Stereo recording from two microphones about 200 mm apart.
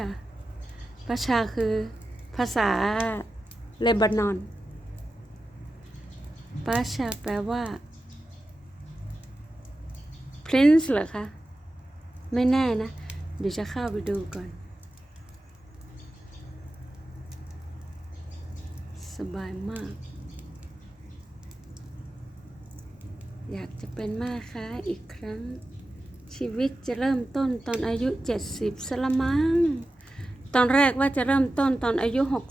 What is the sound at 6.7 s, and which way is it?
Speech, centre (ahead or behind).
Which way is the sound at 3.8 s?
20° left (ahead or behind).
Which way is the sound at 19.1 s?
Centre (ahead or behind).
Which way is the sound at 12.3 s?
Centre (ahead or behind).